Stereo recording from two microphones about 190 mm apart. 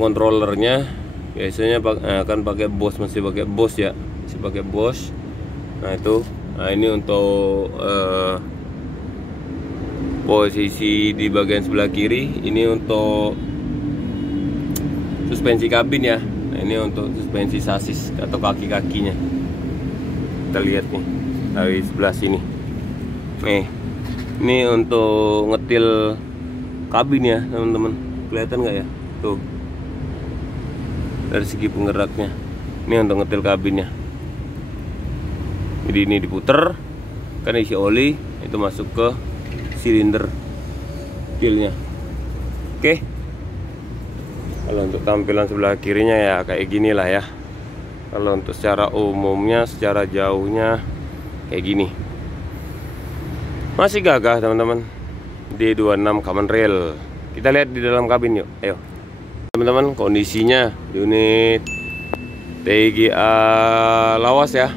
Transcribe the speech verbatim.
Controllernya biasanya akan pakai Bosch, masih pakai Bosch ya, masih pakai Bosch. Nah itu, nah ini untuk uh, posisi di bagian sebelah kiri. Ini untuk suspensi kabin ya. Nah ini untuk suspensi sasis atau kaki-kakinya. Kita lihat nih dari sebelah sini. Nih, ini untuk ngetil kabin ya teman-teman. Kelihatan nggak ya? Tuh. Dari segi penggeraknya, ini untuk ngetil kabinnya. Jadi ini diputer, kan isi oli itu masuk ke silinder kilnya. Oke, kalau untuk tampilan sebelah kirinya ya kayak gini lah ya. Kalau untuk secara umumnya, secara jauhnya kayak gini. Masih gagah teman-teman. D dua puluh enam Common Rail. Kita lihat di dalam kabin yuk, ayo teman-teman. Kondisinya unit T G A lawas ya,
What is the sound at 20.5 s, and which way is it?
Speech, 15° left (ahead or behind).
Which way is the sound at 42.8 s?
10° right (ahead or behind).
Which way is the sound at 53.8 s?
Centre (ahead or behind).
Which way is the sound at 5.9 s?
15° left (ahead or behind).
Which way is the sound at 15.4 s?
5° left (ahead or behind).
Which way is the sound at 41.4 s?
25° right (ahead or behind).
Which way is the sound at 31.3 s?
5° right (ahead or behind).